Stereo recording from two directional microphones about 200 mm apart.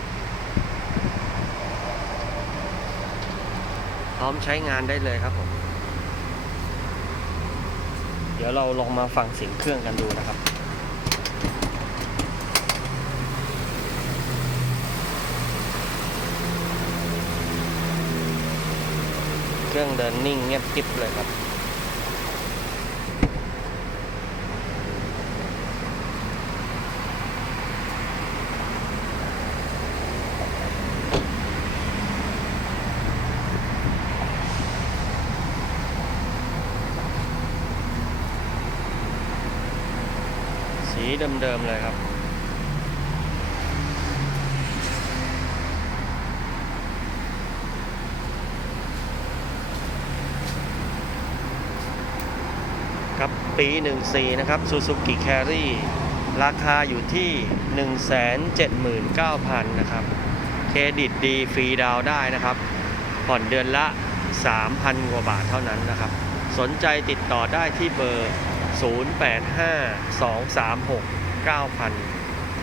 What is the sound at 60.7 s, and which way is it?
Speech, centre (ahead or behind).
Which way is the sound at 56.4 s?
15° left (ahead or behind).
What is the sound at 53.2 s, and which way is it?
Speech, 10° left (ahead or behind).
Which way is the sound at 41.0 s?
5° left (ahead or behind).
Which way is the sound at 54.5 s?
10° left (ahead or behind).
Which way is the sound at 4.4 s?
5° left (ahead or behind).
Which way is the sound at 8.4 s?
40° left (ahead or behind).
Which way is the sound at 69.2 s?
Centre (ahead or behind).